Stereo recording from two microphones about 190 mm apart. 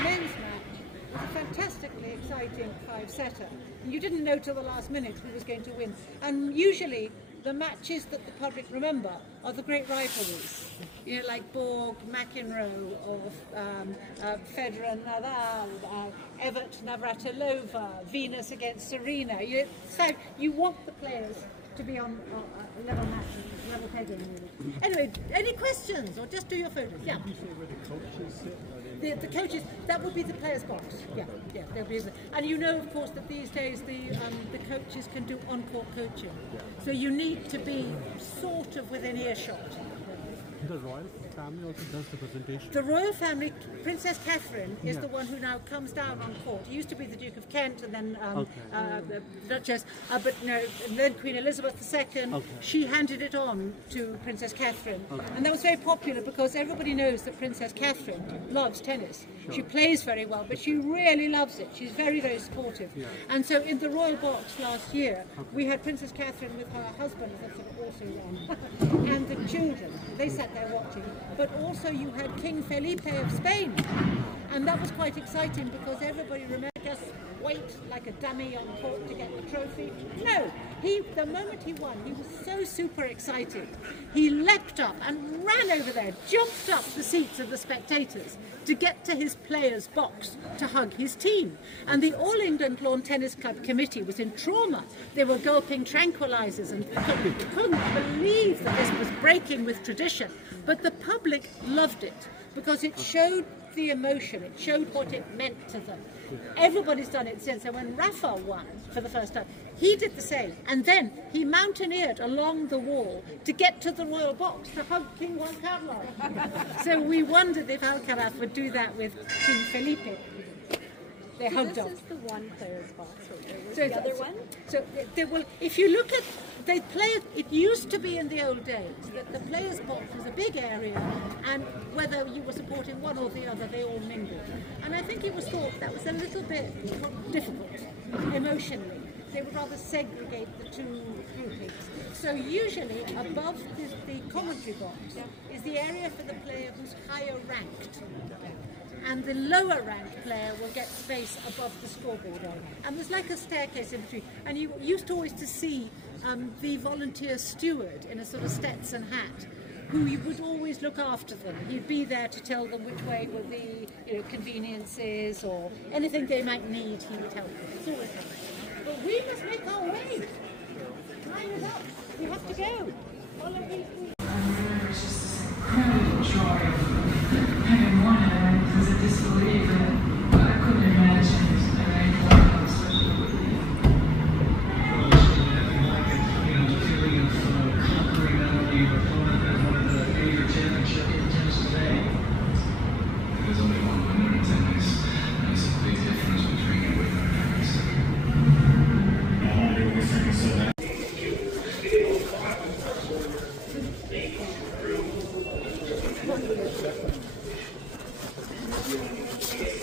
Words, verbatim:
men's match was a fantastically exciting five-setter. You didn't know till the last minute who was going to win. And usually the matches that the public remember are the great rivalries. You know, like Borg, McEnroe, or um, uh, Federer, Nadal, uh, Evert, Navratilova, Venus against Serena. You, so you want the players to be on uh, level matches, level pegging. Anyway, any questions, or just do your photos? Yeah. Did you say where the coaches sit? The, the coaches, that would be the players' box. Yeah, yeah, they'll be. And you know, of course, that these days the um, the coaches can do on-court coaching. Yeah. So you need to be sort of within earshot. The royal family also does the presentation. The royal family, Princess Catherine is yeah. the one who now comes down on court. He used to be the Duke of Kent, and then um, okay. uh, the Duchess, uh, but no, and then Queen Elizabeth the Second. Okay. She handed it on to Princess Catherine, okay. and that was very popular because everybody knows that Princess Catherine loves tennis. Sure. She plays very well, but she really loves it. She's very, very supportive. Yeah. And so in the royal box last year, okay. we had Princess Catherine with her husband, that's also around, and the children. They sat there watching. But also you had King Felipe of Spain. And that was quite exciting because everybody remembered just wait like a dummy on court to get the trophy. No, he the moment he won, he was so super excited. He leapt up and ran over there, jumped up the seats of the spectators to get to his players' box to hug his team. And the All England Lawn Tennis Club committee was in trauma. They were gulping tranquilizers and couldn't, couldn't believe that this was breaking with tradition. But the public loved it because it showed the emotion, it showed what it meant to them. Everybody's done it since. And when Rafa won for the first time, he did the same. And then he mountaineered along the wall to get to the royal box to hug King Juan Carlos. So we wondered if Alcaraz would do that with King Felipe. They so hugged up. This is the one player's box. Right? So the other one? So they will. If you look at, they play it. It used to be in the old days that the players' box was a big area, and whether you were supporting one or the other, they all mingled. And I think it was thought that was a little bit difficult emotionally. They would rather segregate the two groupings. So usually above the, the commentary box is the area for the player who's higher ranked. And the lower ranked player will get space above the scoreboard area. And there's like a staircase in between. And you used to always to see um, the volunteer steward in a sort of Stetson hat, who you would always look after them. He'd be there to tell them which way were the you know, conveniences or anything they might need, he would help them. It's always nice. But we must make our way. Time is up. We have to go. Follow me. It's just this incredible joy of having won it. It was a disbelief that I couldn't imagine at any point how special it would be. Well, nothing like it, you know, the feeling of uh, conquering not only your opponent but one of the major championship in tennis today. There's only one winner in tennis. There's a big difference between a winner and a second. Now, you're the second, so that.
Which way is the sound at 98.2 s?
90° left.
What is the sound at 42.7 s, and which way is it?
A woman's voice, 75° left (ahead or behind).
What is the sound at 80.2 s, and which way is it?
Speech, 55° left (ahead or behind).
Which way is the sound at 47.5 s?
75° left (ahead or behind).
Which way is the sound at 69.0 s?
55° left (ahead or behind).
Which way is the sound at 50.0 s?
65° left (ahead or behind).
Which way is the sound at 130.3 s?
80° left.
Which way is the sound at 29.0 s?
70° left (ahead or behind).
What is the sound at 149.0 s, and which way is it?
A woman's voice, 80° left.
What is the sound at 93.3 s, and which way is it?
Speech, 65° left (ahead or behind).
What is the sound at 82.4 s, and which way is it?
A woman's voice, 60° left (ahead or behind).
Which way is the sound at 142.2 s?
70° left (ahead or behind).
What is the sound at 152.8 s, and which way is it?
A woman's voice, 65° left (ahead or behind).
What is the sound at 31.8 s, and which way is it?
A woman's voice, 70° left (ahead or behind).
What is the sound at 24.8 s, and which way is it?
Speech, 80° left.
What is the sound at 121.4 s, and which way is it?
A woman's voice, 60° left (ahead or behind).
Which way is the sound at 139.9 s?
60° left (ahead or behind).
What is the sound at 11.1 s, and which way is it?
A woman's voice, 65° left (ahead or behind).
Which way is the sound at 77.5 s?
60° left (ahead or behind).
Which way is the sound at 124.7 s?
60° left (ahead or behind).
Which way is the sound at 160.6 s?
80° left.